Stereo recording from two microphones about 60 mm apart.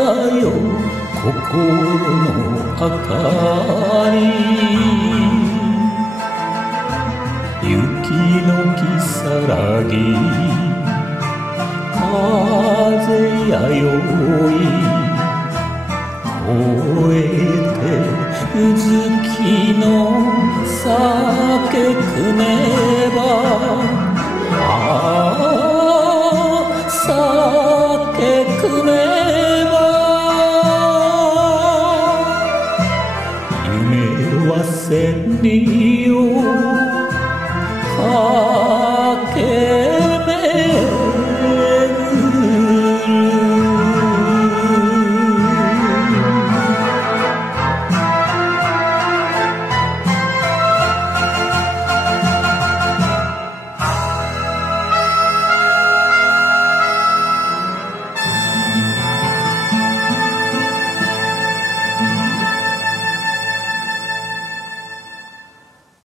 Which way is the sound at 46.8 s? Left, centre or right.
Right.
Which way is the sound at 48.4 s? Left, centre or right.
Right.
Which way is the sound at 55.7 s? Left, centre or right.
Right.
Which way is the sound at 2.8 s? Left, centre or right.
Centre.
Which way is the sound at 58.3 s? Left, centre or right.
Right.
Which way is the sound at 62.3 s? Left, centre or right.
Left.